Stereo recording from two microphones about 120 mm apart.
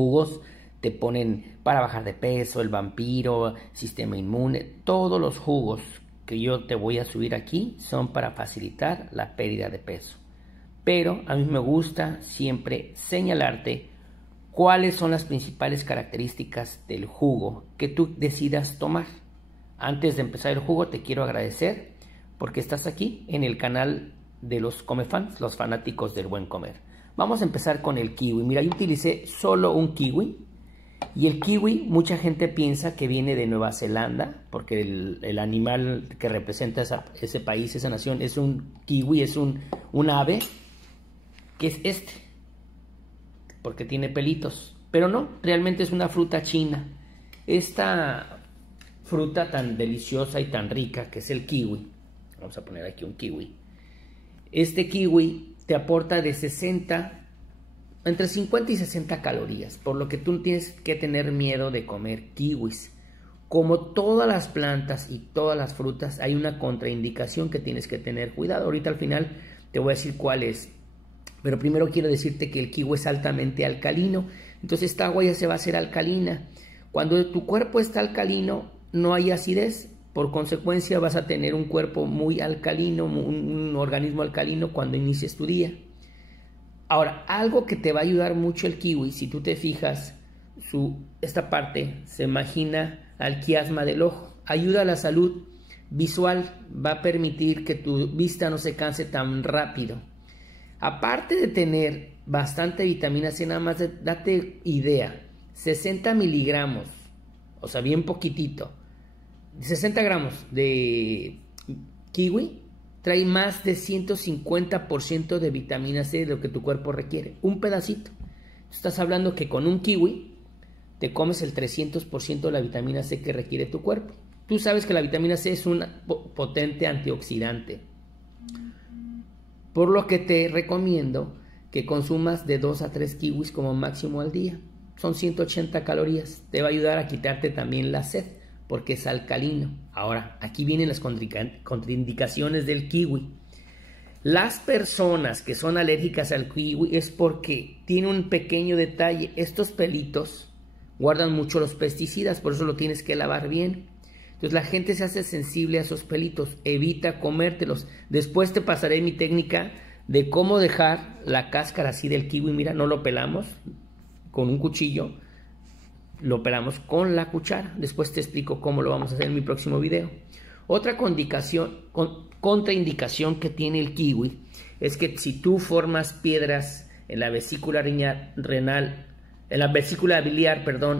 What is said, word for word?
jugos te ponen para bajar de peso, el vampiro, sistema inmune. Todos los jugos que yo te voy a subir aquí son para facilitar la pérdida de peso. Pero a mí me gusta siempre señalarte cuáles son las principales características del jugo que tú decidas tomar. Antes de empezar el jugo te quiero agradecer porque estás aquí en el canal de los Comefans, los fanáticos del buen comer. Vamos a empezar con el kiwi. Mira, yo utilicé solo un kiwi. Y el kiwi, mucha gente piensa que viene de Nueva Zelanda, porque el, el animal que representa esa, ese país, esa nación, es un kiwi, es un, un ave, que es este, porque tiene pelitos. Pero no, realmente es una fruta china. Esta fruta tan deliciosa y tan rica que es el kiwi, vamos a poner aquí un kiwi. Este kiwi te aporta de sesenta entre cincuenta y sesenta calorías, por lo que tú no tienes que tener miedo de comer kiwis. Como todas las plantas y todas las frutas, hay una contraindicación que tienes que tener cuidado. Ahorita al final te voy a decir cuál es, pero primero quiero decirte que el kiwi es altamente alcalino, entonces esta agua ya se va a hacer alcalina. Cuando tu cuerpo está alcalino, no hay acidez, por consecuencia vas a tener un cuerpo muy alcalino, un, un organismo alcalino cuando inicies tu día. Ahora, algo que te va a ayudar mucho el kiwi, si tú te fijas, su, esta parte se imagina al quiasma del ojo. Ayuda a la salud visual, va a permitir que tu vista no se canse tan rápido. Aparte de tener bastante vitamina C, nada más de, date idea, sesenta miligramos, o sea, bien poquitito, sesenta gramos de kiwi, trae más de ciento cincuenta por ciento de vitamina C de lo que tu cuerpo requiere. Un pedacito. Estás hablando que con un kiwi te comes el trescientos por ciento de la vitamina C que requiere tu cuerpo. Tú sabes que la vitamina C es un potente antioxidante. Por lo que te recomiendo que consumas de dos a tres kiwis como máximo al día. Son ciento ochenta calorías. Te va a ayudar a quitarte también la sed, porque es alcalino. Ahora, aquí vienen las contraindicaciones del kiwi. Las personas que son alérgicas al kiwi es porque tiene un pequeño detalle. Estos pelitos guardan mucho los pesticidas, por eso lo tienes que lavar bien. Entonces la gente se hace sensible a esos pelitos. Evita comértelos. Después te pasaré mi técnica de cómo dejar la cáscara así del kiwi. Mira, no lo pelamos con un cuchillo. Lo pelamos con la cuchara. Después te explico cómo lo vamos a hacer en mi próximo video. Otra contraindicación, con, contraindicación que tiene el kiwi es que si tú formas piedras en la vesícula renal, en la vesícula biliar, perdón,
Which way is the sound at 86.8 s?
25° left (ahead or behind).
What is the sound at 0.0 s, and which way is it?
A man's voice, 15° left (ahead or behind).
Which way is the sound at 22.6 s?
15° left (ahead or behind).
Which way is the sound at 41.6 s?
10° left (ahead or behind).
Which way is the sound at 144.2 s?
20° left (ahead or behind).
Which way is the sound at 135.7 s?
30° left (ahead or behind).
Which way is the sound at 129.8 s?
30° left (ahead or behind).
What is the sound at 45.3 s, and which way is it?
A woman's voice, 10° left (ahead or behind).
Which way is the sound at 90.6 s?
25° left (ahead or behind).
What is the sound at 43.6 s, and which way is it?
Speech, 10° left (ahead or behind).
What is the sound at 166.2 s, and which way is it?
Speech, 25° left (ahead or behind).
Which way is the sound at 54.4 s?
10° left (ahead or behind).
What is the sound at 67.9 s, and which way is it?
A man's voice, 20° left (ahead or behind).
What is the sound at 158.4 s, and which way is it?
Speech, 25° left (ahead or behind).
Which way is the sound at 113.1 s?
30° left (ahead or behind).